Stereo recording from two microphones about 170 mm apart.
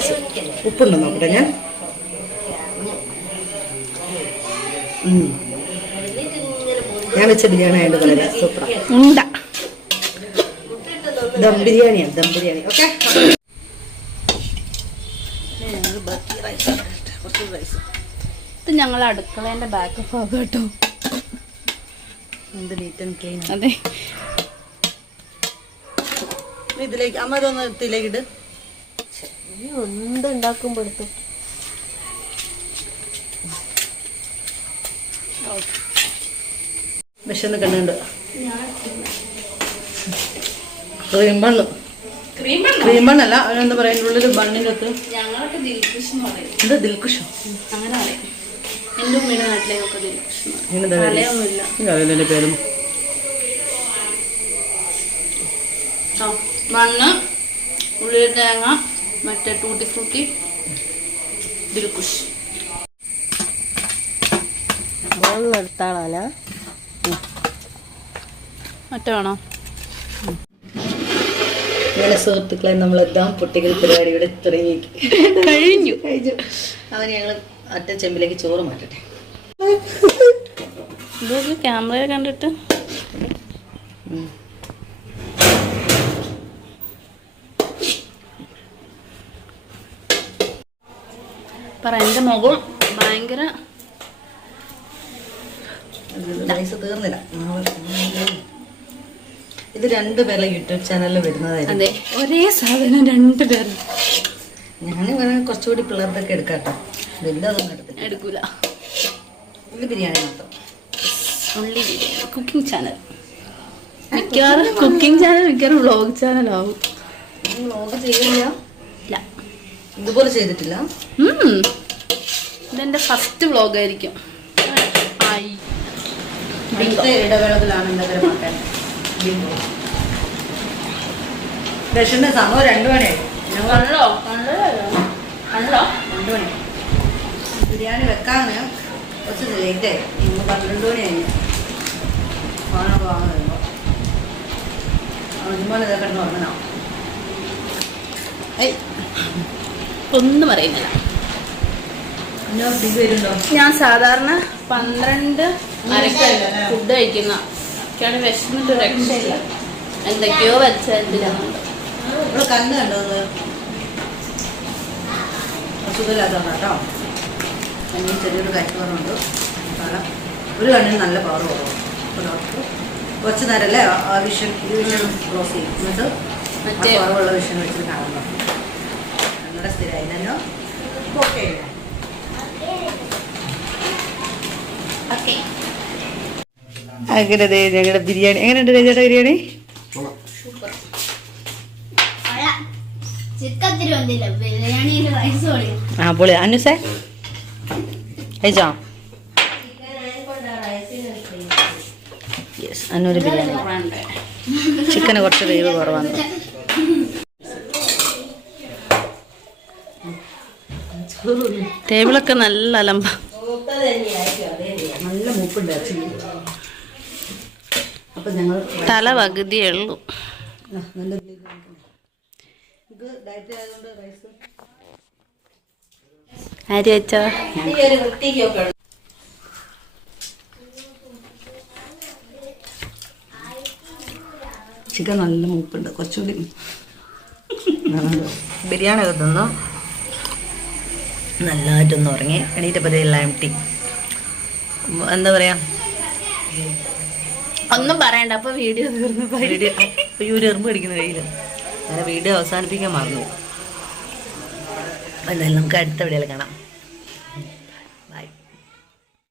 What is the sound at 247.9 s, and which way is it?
A woman's voice, 20° left (ahead or behind).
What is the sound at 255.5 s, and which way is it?
Speech, 5° right (ahead or behind).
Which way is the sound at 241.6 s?
5° right (ahead or behind).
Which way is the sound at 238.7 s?
10° right (ahead or behind).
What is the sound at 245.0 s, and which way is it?
Speech, centre (ahead or behind).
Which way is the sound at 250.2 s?
5° right (ahead or behind).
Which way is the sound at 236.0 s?
15° left (ahead or behind).